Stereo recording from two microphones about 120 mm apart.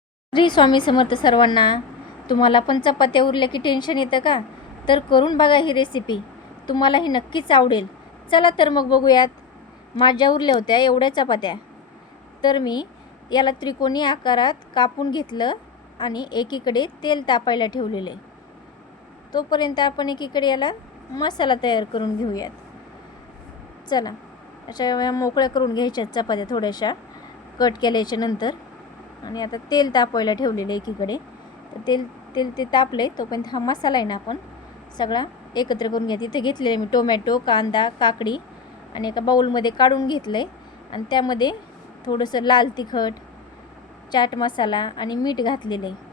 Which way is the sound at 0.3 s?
40° left (ahead or behind).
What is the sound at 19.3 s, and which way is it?
A woman's voice, 35° left (ahead or behind).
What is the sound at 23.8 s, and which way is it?
A woman's voice, 35° left (ahead or behind).